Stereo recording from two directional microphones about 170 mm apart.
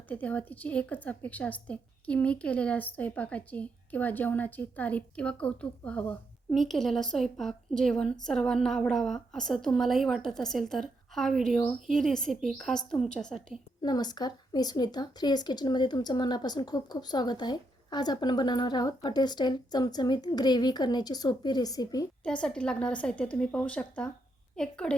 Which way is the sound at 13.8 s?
25° left (ahead or behind).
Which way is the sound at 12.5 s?
Centre (ahead or behind).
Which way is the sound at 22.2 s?
5° left (ahead or behind).